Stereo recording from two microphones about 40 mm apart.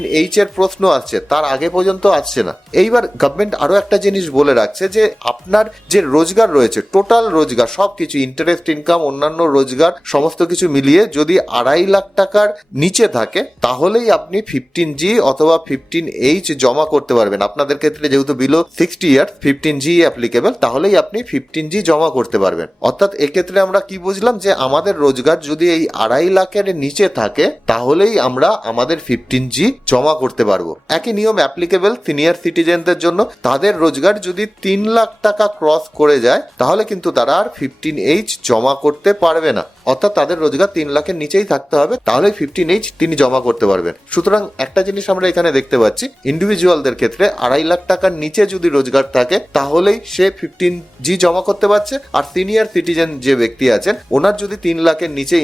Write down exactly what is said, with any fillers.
H এর প্রশ্ন আসছে, তার আগে পর্যন্ত আসছে না। এইবার গভর্নমেন্ট আরো একটা জিনিস বলে রাখছে যে আপনার যে রোজগার রয়েছে, টোটাল রোজগার সবকিছু, ইন্টারেস্ট ইনকাম, অন্যান্য রোজগার সমস্ত কিছু মিলিয়ে যদি আড়াই লাখ টাকার নিচে থাকে তাহলেই আপনি ফিফটিন জি অথবা ফিফটিন এইচ জমা করতে পারবেন। আপনাদের ক্ষেত্রে যেহেতু বিলো সিক্সটি ইয়ার্স ফিফটিন জি অ্যাপ্লিকেবল, তাহলেই আপনি ফিফটিন জি জমা করতে পারবেন। অর্থাৎ এক্ষেত্রে আমরা কি বুঝলাম যে আমাদের রোজগার যদি এই আড়াই লাখের নিচে থাকে তাহলেই আমরা আমাদের ফিফটিন জি জমা করতে পারবো। একই নিয়ম অ্যাপ্লিকেবল সিনিয়র সিটিজেনদের জন্য। তাদের রোজগার যদি তিন লাখ টাকা ক্রস করে যায় তাহলে কিন্তু তারা আর ফিফটিন এইচ জমা করতে পারবে না। অর্থাৎ তাদের রোজগার তিন লাখের নিচেই থাকতে হবে, তাহলে ফিফটিন এইচ তিনি জমা করতে পারবেন। সুতরাং একটা জিনিস আমরা এখানে দেখতে পাচ্ছি, ইন্ডিভিজুয়ালদের ক্ষেত্রে আড়াই লাখ টাকার নিচে যদি রোজগার থাকে তাহলেই সে ফিফটিন জি জমা করতে পারছে, আর সিনিয়র সিটিজেন যে ব্যক্তি আছেন ওনার যদি তিন লাখের নিচে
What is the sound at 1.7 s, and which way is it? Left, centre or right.
Speech, centre.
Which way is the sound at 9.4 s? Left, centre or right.
Centre.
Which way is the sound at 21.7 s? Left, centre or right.
Centre.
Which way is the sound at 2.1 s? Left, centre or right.
Centre.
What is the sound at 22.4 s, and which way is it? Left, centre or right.
Speech, centre.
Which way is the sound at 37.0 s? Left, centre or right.
Centre.